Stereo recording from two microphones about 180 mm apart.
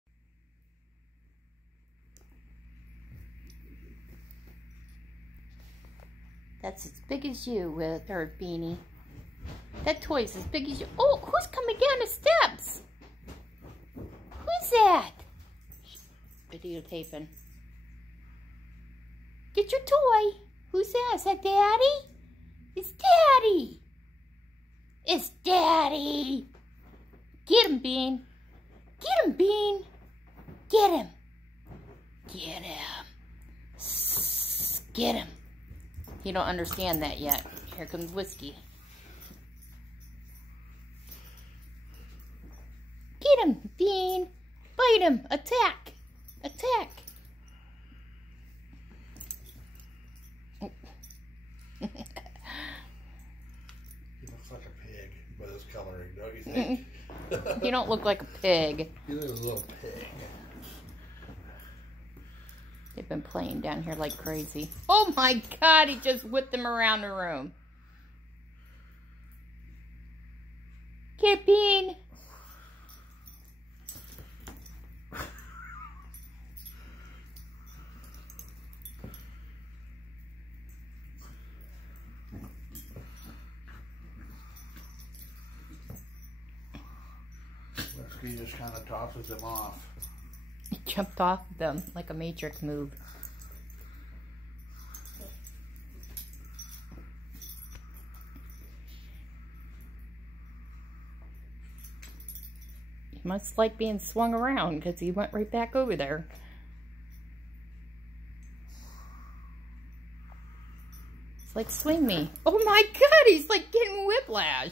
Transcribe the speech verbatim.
That's as big as you, with her Beanie. That toy's as big as you. Oh, who's coming down the steps? Who's that? Videotaping. Get your toy. Who's that? Is that Daddy? It's Daddy. It's Daddy. Get him, Bean. Get him, Bean. Get him. Get him. Get him. You don't understand that yet. Here comes Whiskey. Get him, Bean. Bite him. Attack. Attack. He looks like a pig by his coloring, don't you think? You don't look like a pig. You look like a little pig. They've been playing down here like crazy. Oh my God, he just whipped them around the room. Get Bean. He just kind of tosses them off. He jumped off them like a Matrix move. He must like being swung around because he went right back over there. It's like swing me. Oh my God, he's like getting whiplash.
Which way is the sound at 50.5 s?
10° right (ahead or behind).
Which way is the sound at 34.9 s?
5° right (ahead or behind).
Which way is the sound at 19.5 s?
5° right (ahead or behind).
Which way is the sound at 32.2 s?
5° right (ahead or behind).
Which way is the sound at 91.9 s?
5° right (ahead or behind).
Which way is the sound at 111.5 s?
10° right (ahead or behind).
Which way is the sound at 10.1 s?
5° right (ahead or behind).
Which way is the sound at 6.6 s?
10° right (ahead or behind).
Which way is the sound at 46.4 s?
Centre (ahead or behind).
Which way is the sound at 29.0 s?
Centre (ahead or behind).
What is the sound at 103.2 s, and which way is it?
A woman's voice, 10° right (ahead or behind).